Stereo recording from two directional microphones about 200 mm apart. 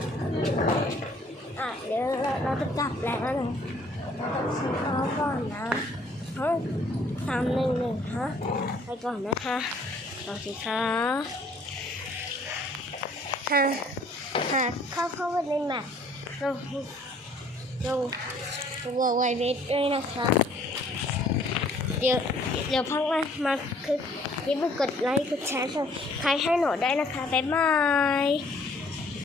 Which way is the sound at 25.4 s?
15° right (ahead or behind).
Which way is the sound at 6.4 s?
10° left (ahead or behind).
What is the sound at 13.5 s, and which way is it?
A child's voice, 50° right (ahead or behind).